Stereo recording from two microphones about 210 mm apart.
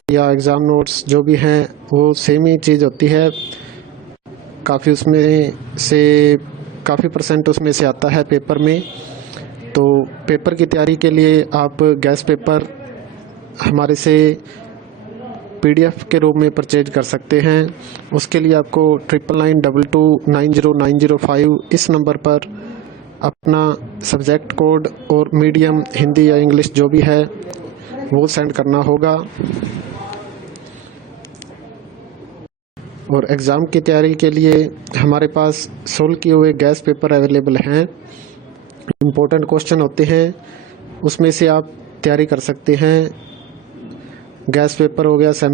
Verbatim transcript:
या exam notes जो भी हैं वो सेम ही चीज़ होती है। काफ़ी उसमें से काफ़ी परसेंट उसमें से आता है पेपर में। तो पेपर की तैयारी के लिए आप गैस पेपर हमारे से पीडीएफ के रूप में परचेज कर सकते हैं। उसके लिए आपको triple nine double two nine zero nine zero five इस नंबर पर अपना सब्जेक्ट कोड और मीडियम हिंदी या इंग्लिश जो भी है वो सेंड करना होगा। और एग्ज़ाम की तैयारी के लिए हमारे पास सोल्व किए हुए गैस पेपर अवेलेबल हैं। इम्पोर्टेंट क्वेश्चन होते हैं, उसमें से आप तैयारी कर सकते हैं। गैस पेपर हो गया,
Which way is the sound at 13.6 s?
50° right (ahead or behind).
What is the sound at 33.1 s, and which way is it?
A man's voice, 50° right (ahead or behind).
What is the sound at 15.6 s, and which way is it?
Speech, 50° right (ahead or behind).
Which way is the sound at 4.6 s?
50° right (ahead or behind).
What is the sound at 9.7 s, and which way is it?
Speech, 50° right (ahead or behind).